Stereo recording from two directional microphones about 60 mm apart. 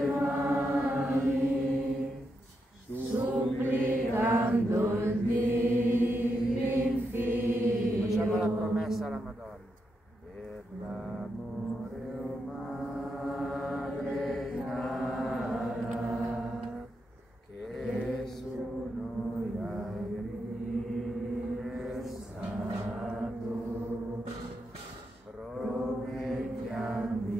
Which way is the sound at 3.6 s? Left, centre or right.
Right.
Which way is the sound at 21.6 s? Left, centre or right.
Centre.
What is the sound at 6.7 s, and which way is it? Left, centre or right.
Choir, right.